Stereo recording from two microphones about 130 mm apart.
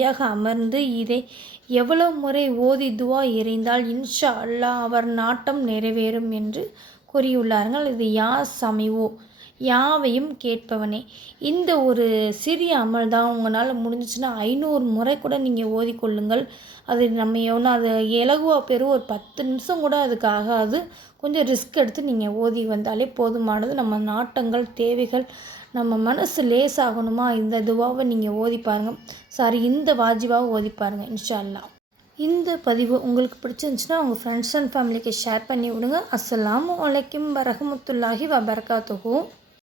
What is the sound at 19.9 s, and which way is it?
A woman's voice, 35° right (ahead or behind).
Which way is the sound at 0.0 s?
40° right (ahead or behind).